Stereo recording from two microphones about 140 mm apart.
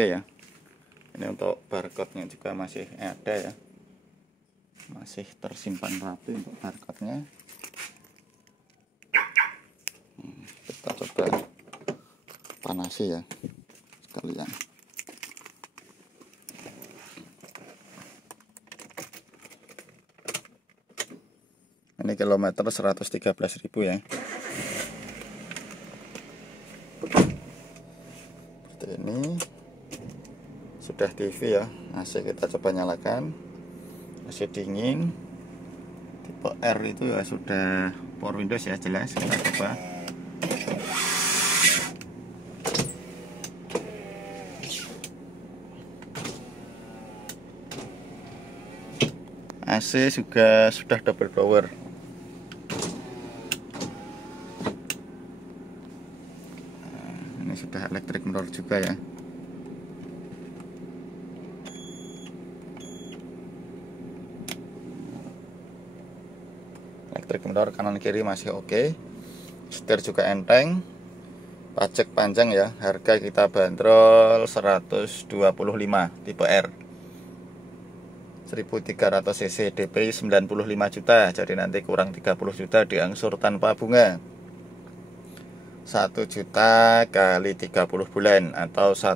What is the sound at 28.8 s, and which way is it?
Speech, 30° left (ahead or behind).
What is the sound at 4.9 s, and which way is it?
Speech, centre (ahead or behind).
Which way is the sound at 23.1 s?
45° left (ahead or behind).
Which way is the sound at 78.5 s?
25° left (ahead or behind).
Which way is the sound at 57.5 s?
30° left (ahead or behind).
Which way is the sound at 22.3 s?
30° left (ahead or behind).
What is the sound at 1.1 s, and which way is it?
Speech, 10° left (ahead or behind).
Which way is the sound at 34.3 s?
Centre (ahead or behind).